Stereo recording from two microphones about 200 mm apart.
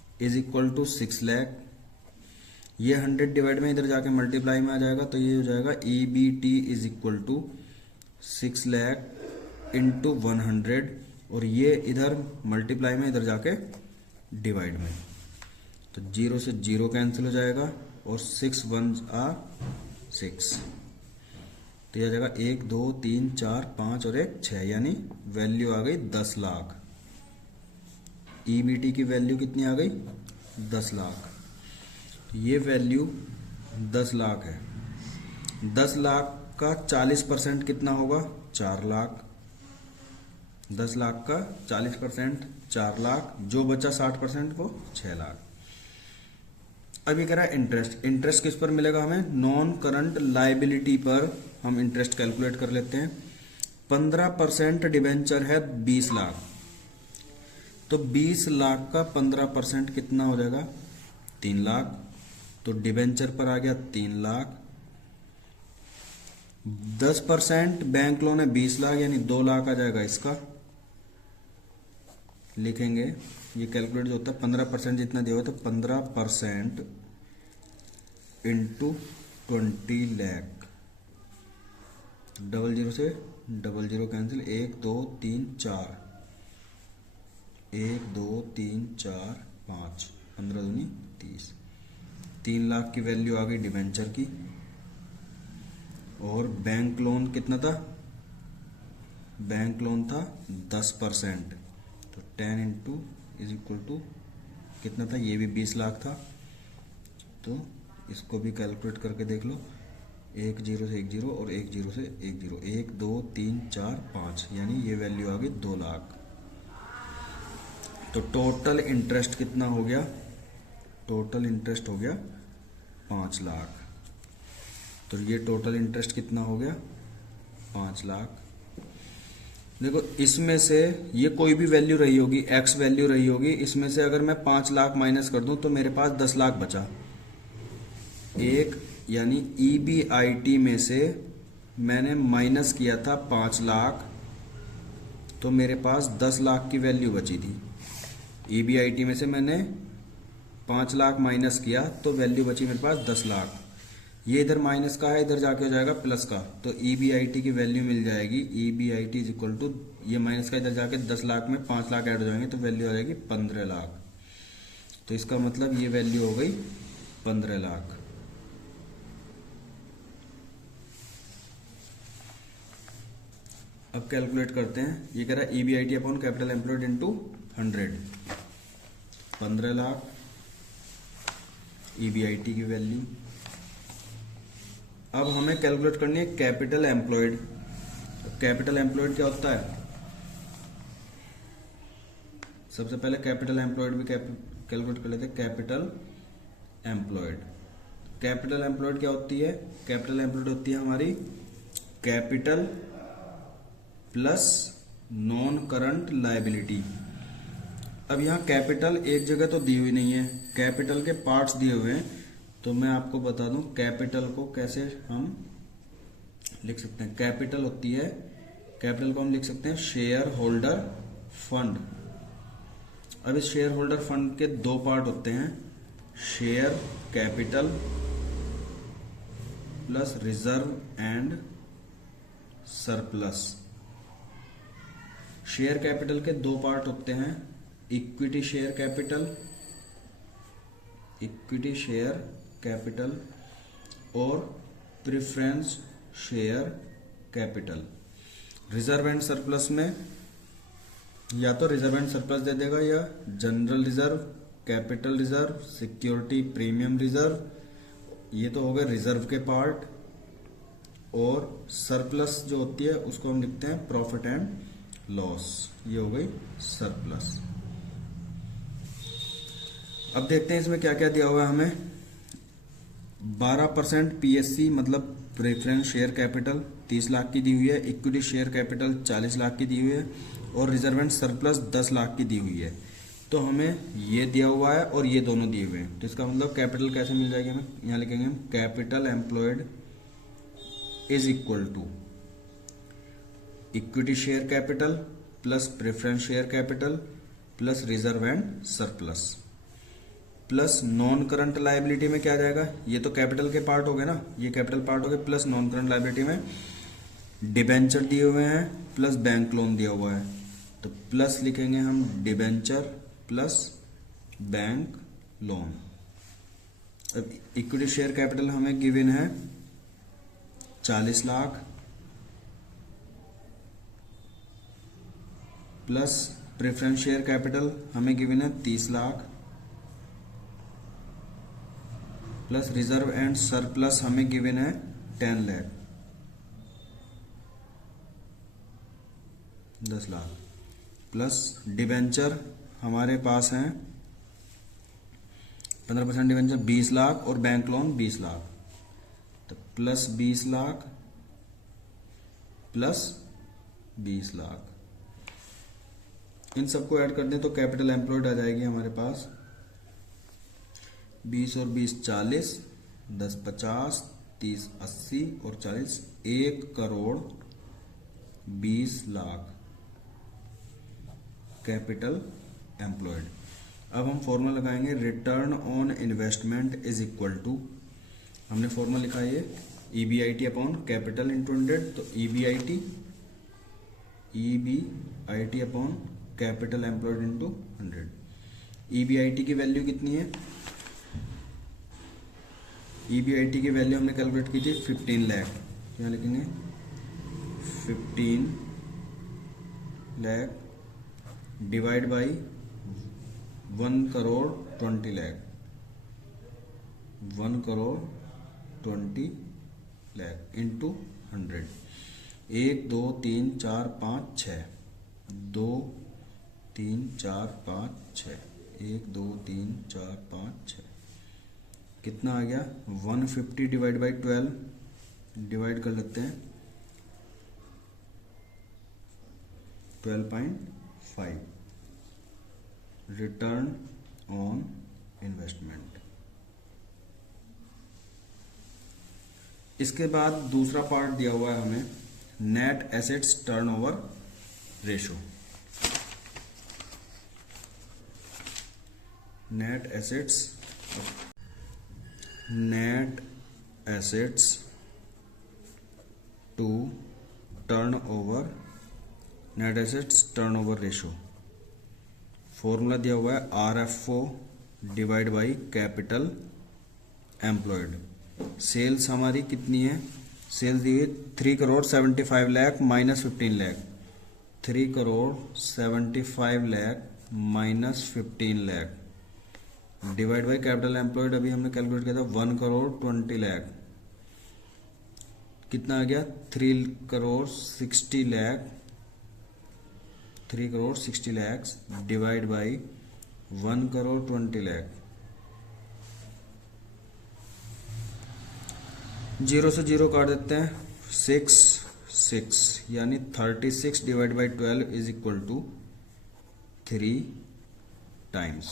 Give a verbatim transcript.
Is equal to six lakh. ये hundred divide में इधर जाके मल्टीप्लाई में आ जाएगा, तो ये हो जाएगा E B T is equal to six lakh into one hundred, और ये इधर मल्टीप्लाई में इधर जाके डिवाइड में, तो जीरो से जीरो कैंसिल हो जाएगा और सिक्स वन आ सिक्स, तो यह आ जाएगा एक दो तीन चार पांच और एक छह, यानी वैल्यू आ गई दस लाख। ईबीटी की वैल्यू कितनी आ गई? दस लाख। ये वैल्यू दस लाख है। दस लाख का चालीस परसेंट कितना होगा? चार लाख। दस लाख का चालीस परसेंट चार लाख, जो बचा साठ परसेंट वो छह लाख। अभी कह रहा है इंटरेस्ट। इंटरेस्ट किस पर मिलेगा हमें? नॉन करंट लायबिलिटी पर हम इंटरेस्ट कैलकुलेट कर लेते हैं। पंद्रह परसेंट डिबेंचर है बीस लाख, तो बीस लाख का पंद्रह परसेंट कितना हो जाएगा? तीन लाख। तो डिबेंचर पर आ गया तीन लाख। दस परसेंट बैंक लोन है बीस लाख, यानी दो लाख आ जाएगा इसका। लिखेंगे ये कैलकुलेट जो होता है पंद्रह परसेंट जितना दिया हुआ, तो पंद्रह percent into twenty lakh. Double zero से डबल जीरो कैंसिल, एक दो तीन चार, एक दो तीन चार पाँच, पंद्रह दूनी तीस। तीन लाख की वैल्यू आ गई डिबेंचर की। और बैंक लोन कितना था? बैंक लोन था दस परसेंट, तो ten into is equal to कितना था? ये भी बीस लाख था, तो इसको भी कैलकुलेट करके देख लो। एक जीरो से एक जीरो और एक जीरो से एक जीरो, एक दो तीन चार पाँच, यानी ये वैल्यू आ गई दो लाख। तो टोटल इंटरेस्ट कितना हो गया? टोटल इंटरेस्ट हो गया पाँच लाख। तो ये टोटल इंटरेस्ट कितना हो गया? पाँच लाख। देखो इसमें से ये कोई भी वैल्यू रही होगी, एक्स वैल्यू रही होगी, इसमें से अगर मैं पाँच लाख माइनस कर दूं तो मेरे पास दस लाख बचा। एक यानी ई बी आई टी में से मैंने माइनस किया था पाँच लाख, तो मेरे पास दस लाख की वैल्यू बची थी। ई बी आई टी में से मैंने पाँच लाख माइनस किया तो वैल्यू बची मेरे पास दस लाख। ये इधर माइनस का है, इधर जाके हो जाएगा प्लस का, तो ई बी आई टी की वैल्यू मिल जाएगी। E B I T is equal to, ये माइनस का इधर जाके दस लाख में पाँच लाख ऐड हो जाएंगे, तो वैल्यू आ जाएगी पंद्रह लाख। तो इसका मतलब ये वैल्यू हो गई पंद्रह लाख। अब कैलकुलेट करते हैं। ये कह रहा है E B I T upon capital employed into hundred, पंद्रह lakh E B I T की वैल्यू। अब हमें कैलकुलेट करनी है कैपिटल एम्प्लॉयड। कैपिटल एम्प्लॉयड क्या होता है? सबसे पहले कैपिटल एम्प्लॉयड भी कैलकुलेट कर लेते हैं। कैपिटल एम्प्लॉयड, कैपिटल एम्प्लॉयड क्या होती है? कैपिटल एम्प्लॉयड होती है हमारी capital plus non current liability. अब यहाँ कैपिटल एक जगह तो दी हुई नहीं है, कैपिटल के पार्ट्स दिए हुए हैं, तो मैं आपको बता दूं कैपिटल को कैसे हम लिख सकते हैं। कैपिटल होती है, कैपिटल को हम लिख सकते हैं शेयर होल्डर फंड। अब इस शेयर होल्डर फंड के दो पार्ट होते हैं, share capital plus reserve and surplus. Share capital के दो पार्ट होते हैं, equity share capital, equity share capital और preference share capital. Reserve and surplus में या तो रिजर्व एंड सरप्लस दे देगा, या general reserve, capital reserve, security premium reserve, ये तो हो गए रिजर्व के पार्ट। और सरप्लस जो होती है उसको हम लिखते हैं प्रॉफिट एंड लॉस। ये हो गई सरप्लस। अब देखते हैं इसमें क्या क्या दिया हुआ है हमें। बारह परसेंट पीएससी मतलब प्रेफरेंस शेयर कैपिटल तीस लाख की दी हुई है, इक्विटी शेयर कैपिटल चालीस लाख की दी हुई है और रिजर्व एंड सरप्लस दस लाख की दी हुई है। तो हमें ये दिया हुआ है और ये दोनों दिए हुए हैं, तो इसका मतलब कैपिटल कैसे मिल जाएगी हमें, यहाँ लिखेंगे हम capital employed is equal to equity share capital plus preference share capital plus reserve and surplus plus non current liability में क्या जाएगा, ये तो कैपिटल के पार्ट हो गए ना, ये कैपिटल पार्ट हो गए, प्लस नॉन करंट लायबिलिटी में डिबेंचर दिए हुए हैं प्लस बैंक लोन दिया हुआ है, तो प्लस लिखेंगे हम डिबेंचर प्लस बैंक लोन। अब इक्विटी शेयर कैपिटल हमें गिवन है चालीस lakh plus preference share capital हमें गिवन है तीस lakh plus reserve and surplus हमें गिवन है टेन लाख दस लाख प्लस डिबेंचर हमारे पास हैं पंद्रह परसेंट डिबेंचर बीस लाख और बैंक लोन बीस लाख, तो प्लस बीस लाख प्लस बीस लाख। इन सबको ऐड कर दें तो कैपिटल एम्प्लॉयड आ जाएगी हमारे पास बीस और बीस चालीस, दस पचास, तीस अस्सी और चालीस एक करोड़ बीस लाख कैपिटल एम्प्लॉयड। अब हम फॉर्मूला लगाएंगे return on investment is equal to, हमने फॉर्मूला लिखा है E B I T upon capital into hundred, तो E B I T E B I T upon capital employed into hundred. E B I T की value कितनी है, E B I T की value हमने calculate की थी fifteen lakh, यहाँ लिखेंगे fifteen lakh divide by one crore twenty lakh, one crore twenty lakh into hundred. एक दो तीन चार पाँच छः, दो तीन चार पाँच छः, एक दो तीन चार पाँच छः, कितना आ गया one fifty divide by twelve, divide कर लेते हैं twelve point five return on investment. इसके बाद दूसरा पार्ट दिया हुआ है हमें net assets turnover ratio. Net assets net assets to turnover net assets turnover ratio. Formula दिया हुआ है R F O divide by capital employed. Sales हमारी कितनी है, सेल्स दी हुई three crore seventy five lakh minus fifteen lakh, three crore seventy five lakh minus fifteen lakh divide by capital employed अभी हमने calculate किया था वन करोड़ ट्वेंटी लाख, कितना आ गया three crore sixty lakh three crore sixty lakhs divide by one crore twenty lakh. Zero से जीरो काट देते हैं, सिक्स सिक्स यानी thirty six divide by twelve is equal to three times.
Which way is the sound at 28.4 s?
70° left (ahead or behind).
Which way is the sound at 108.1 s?
70° left (ahead or behind).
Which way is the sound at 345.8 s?
65° left (ahead or behind).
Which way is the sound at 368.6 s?
65° left (ahead or behind).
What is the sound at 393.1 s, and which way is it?
A man's voice, 65° left (ahead or behind).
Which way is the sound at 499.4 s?
65° left (ahead or behind).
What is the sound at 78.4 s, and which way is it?
A man's voice, 60° left (ahead or behind).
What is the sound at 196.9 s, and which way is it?
A man's voice, 65° left (ahead or behind).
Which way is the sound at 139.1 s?
65° left (ahead or behind).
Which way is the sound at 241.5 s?
65° left (ahead or behind).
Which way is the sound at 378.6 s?
65° left (ahead or behind).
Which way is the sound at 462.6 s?
65° left (ahead or behind).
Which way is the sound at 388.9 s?
65° left (ahead or behind).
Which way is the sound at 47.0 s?
70° left (ahead or behind).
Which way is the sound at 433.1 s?
60° left (ahead or behind).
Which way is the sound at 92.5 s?
65° left (ahead or behind).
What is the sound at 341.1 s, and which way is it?
A man's voice, 60° left (ahead or behind).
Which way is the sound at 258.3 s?
70° left (ahead or behind).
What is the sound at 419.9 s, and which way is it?
Speech, 70° left (ahead or behind).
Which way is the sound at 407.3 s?
70° left (ahead or behind).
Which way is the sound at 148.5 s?
65° left (ahead or behind).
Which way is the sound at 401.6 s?
65° left (ahead or behind).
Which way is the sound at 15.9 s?
70° left (ahead or behind).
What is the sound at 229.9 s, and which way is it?
A man's voice, 70° left (ahead or behind).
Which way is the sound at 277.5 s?
60° left (ahead or behind).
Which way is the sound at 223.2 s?
65° left (ahead or behind).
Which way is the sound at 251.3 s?
70° left (ahead or behind).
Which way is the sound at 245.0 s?
65° left (ahead or behind).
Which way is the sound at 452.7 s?
65° left (ahead or behind).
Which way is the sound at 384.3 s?
60° left (ahead or behind).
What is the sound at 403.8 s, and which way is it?
A man's voice, 65° left (ahead or behind).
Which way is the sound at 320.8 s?
65° left (ahead or behind).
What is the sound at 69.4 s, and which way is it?
A man's voice, 70° left (ahead or behind).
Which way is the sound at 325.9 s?
70° left (ahead or behind).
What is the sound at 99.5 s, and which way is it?
A man's voice, 65° left (ahead or behind).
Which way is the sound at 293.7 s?
65° left (ahead or behind).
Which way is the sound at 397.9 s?
60° left (ahead or behind).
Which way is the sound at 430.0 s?
65° left (ahead or behind).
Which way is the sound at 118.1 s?
70° left (ahead or behind).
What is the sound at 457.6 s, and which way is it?
Speech, 65° left (ahead or behind).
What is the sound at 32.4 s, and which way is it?
A man's voice, 70° left (ahead or behind).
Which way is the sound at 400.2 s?
65° left (ahead or behind).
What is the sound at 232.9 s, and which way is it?
A man's voice, 70° left (ahead or behind).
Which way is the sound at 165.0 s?
65° left (ahead or behind).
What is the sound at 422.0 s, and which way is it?
Speech, 65° left (ahead or behind).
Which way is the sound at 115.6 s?
65° left (ahead or behind).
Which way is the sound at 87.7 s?
70° left (ahead or behind).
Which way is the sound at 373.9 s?
70° left (ahead or behind).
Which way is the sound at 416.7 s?
65° left (ahead or behind).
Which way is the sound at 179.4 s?
70° left (ahead or behind).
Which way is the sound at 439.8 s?
60° left (ahead or behind).